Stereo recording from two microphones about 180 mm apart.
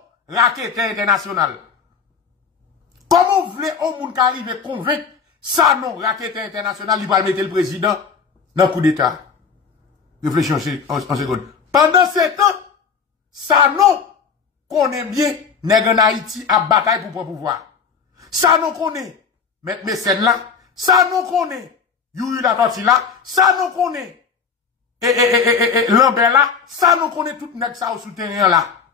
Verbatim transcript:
raquette internationale. Comment vous voulez au monde qui arrive convaincre ça non, raquette internationale, il va mettre le président dans le coup d'État? Réfléchissez en, en seconde. Pendant ce temps, ça non, qu'on aime bien, nèg en Haïti à bataille pour le pouvoir. Ça non connaît, mettre mécène là, ça non connaît, Youri la tortille là, ça non connaît, et, et, et, et, et, Lambert là, ça non connaît tout nèg ça au souterrain là.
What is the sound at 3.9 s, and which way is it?
A man's voice, 25° right (ahead or behind).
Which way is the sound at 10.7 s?
Centre (ahead or behind).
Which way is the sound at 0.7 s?
20° right (ahead or behind).